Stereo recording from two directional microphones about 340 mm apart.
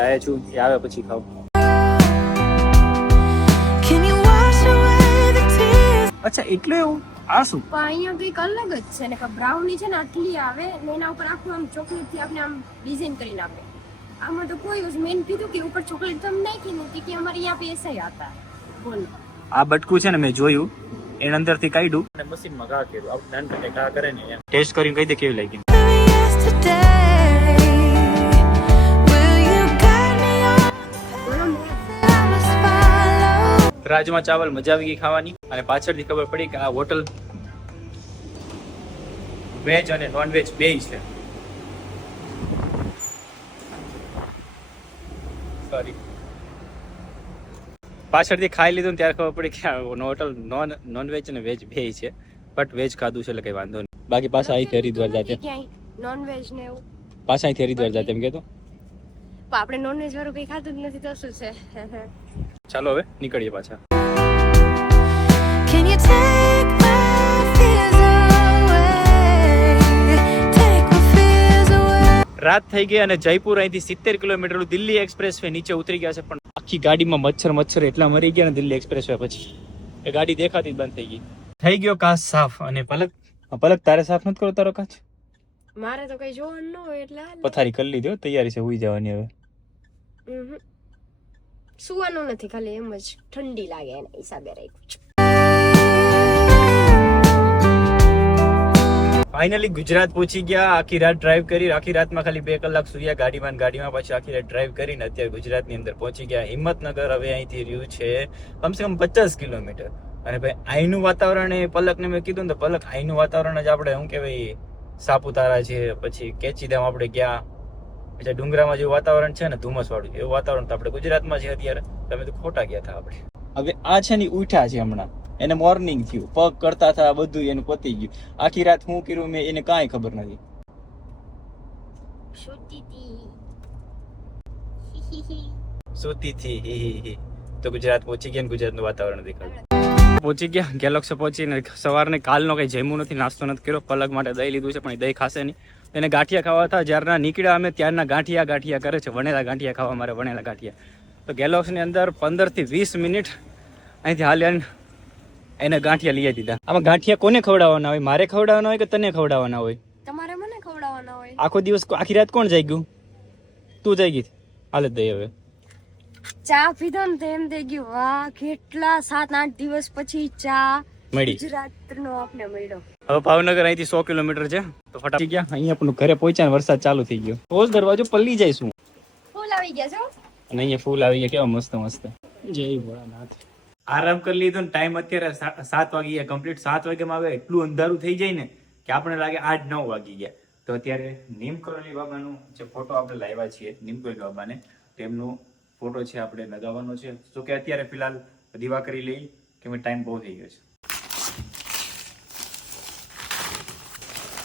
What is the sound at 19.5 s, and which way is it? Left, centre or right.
A man's voice, centre.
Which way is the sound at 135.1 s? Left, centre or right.
Centre.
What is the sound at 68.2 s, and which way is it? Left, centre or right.
Music, centre.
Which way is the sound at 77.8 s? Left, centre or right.
Right.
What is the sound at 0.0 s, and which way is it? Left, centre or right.
Music, centre.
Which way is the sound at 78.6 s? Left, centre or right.
Centre.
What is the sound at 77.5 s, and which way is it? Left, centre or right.
Speech, centre.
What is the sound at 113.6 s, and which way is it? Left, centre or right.
Speech, centre.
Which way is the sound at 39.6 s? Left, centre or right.
Centre.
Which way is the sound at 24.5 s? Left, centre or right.
Centre.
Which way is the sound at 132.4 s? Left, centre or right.
Centre.